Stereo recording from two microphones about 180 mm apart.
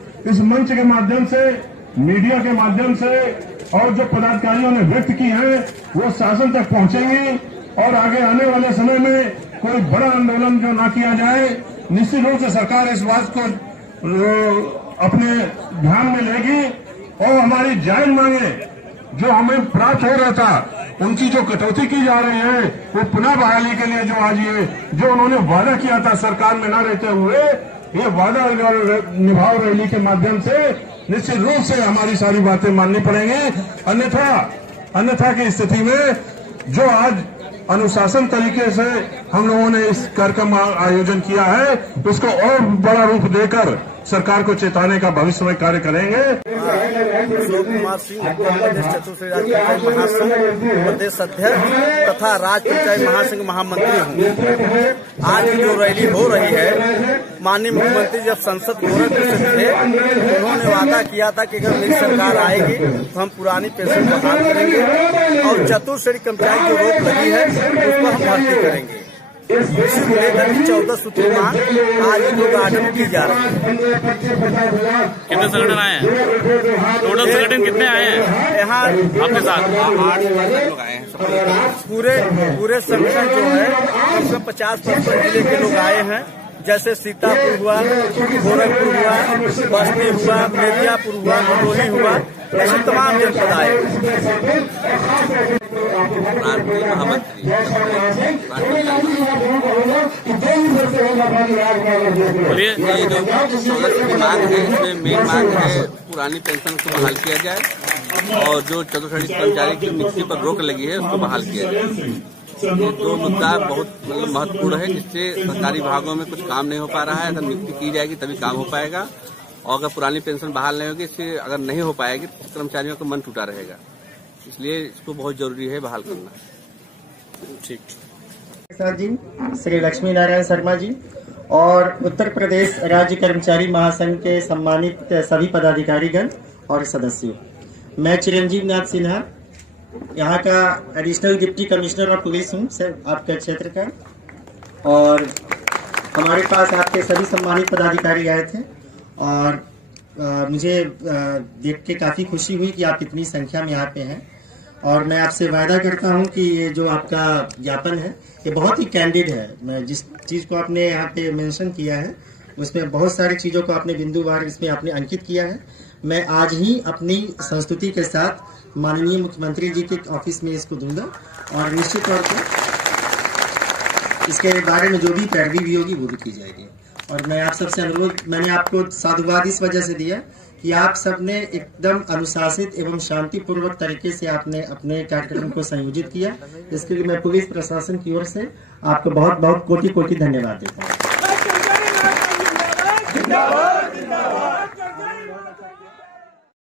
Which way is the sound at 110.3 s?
5° left (ahead or behind).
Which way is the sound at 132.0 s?
45° right (ahead or behind).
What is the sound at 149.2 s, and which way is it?
Speech, 55° right (ahead or behind).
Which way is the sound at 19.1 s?
65° right (ahead or behind).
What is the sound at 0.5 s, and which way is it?
A man's voice, 45° right (ahead or behind).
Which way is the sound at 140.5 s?
50° right (ahead or behind).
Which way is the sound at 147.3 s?
35° right (ahead or behind).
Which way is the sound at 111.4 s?
25° right (ahead or behind).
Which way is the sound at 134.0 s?
60° right (ahead or behind).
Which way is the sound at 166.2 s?
60° right (ahead or behind).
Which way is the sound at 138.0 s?
50° right (ahead or behind).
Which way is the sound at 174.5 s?
65° right (ahead or behind).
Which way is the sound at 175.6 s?
60° right (ahead or behind).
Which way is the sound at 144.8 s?
50° right (ahead or behind).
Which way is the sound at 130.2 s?
15° right (ahead or behind).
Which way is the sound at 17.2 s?
45° right (ahead or behind).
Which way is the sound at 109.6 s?
25° right (ahead or behind).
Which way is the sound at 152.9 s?
60° right (ahead or behind).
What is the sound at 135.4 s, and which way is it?
Speech, 35° right (ahead or behind).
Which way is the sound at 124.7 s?
5° left (ahead or behind).